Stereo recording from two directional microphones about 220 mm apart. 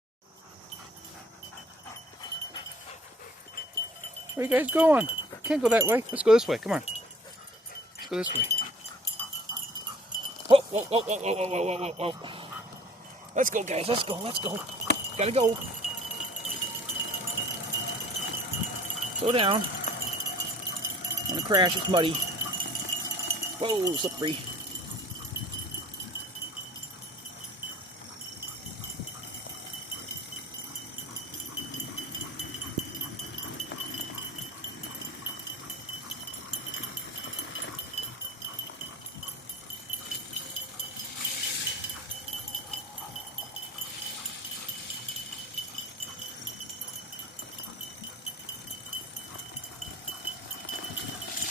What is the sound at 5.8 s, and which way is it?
Wind chime, 10° right (ahead or behind).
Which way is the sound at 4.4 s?
5° right (ahead or behind).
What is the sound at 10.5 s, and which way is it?
Speech, 30° right (ahead or behind).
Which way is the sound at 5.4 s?
5° right (ahead or behind).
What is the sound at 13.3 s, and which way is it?
Speech, 35° right (ahead or behind).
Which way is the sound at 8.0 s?
5° right (ahead or behind).